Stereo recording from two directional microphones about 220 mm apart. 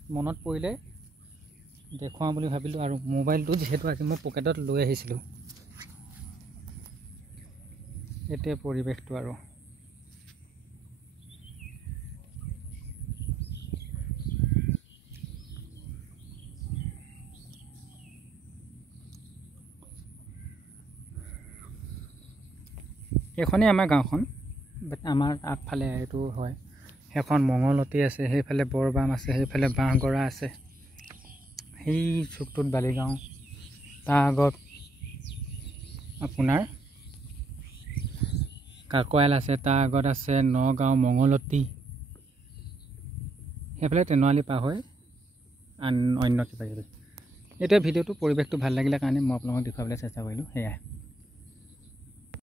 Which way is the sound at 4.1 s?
55° right (ahead or behind).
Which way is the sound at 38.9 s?
25° right (ahead or behind).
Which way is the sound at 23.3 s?
Centre (ahead or behind).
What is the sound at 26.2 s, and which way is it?
Speech, 30° right (ahead or behind).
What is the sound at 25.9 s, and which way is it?
Speech, 15° right (ahead or behind).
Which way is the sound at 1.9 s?
15° right (ahead or behind).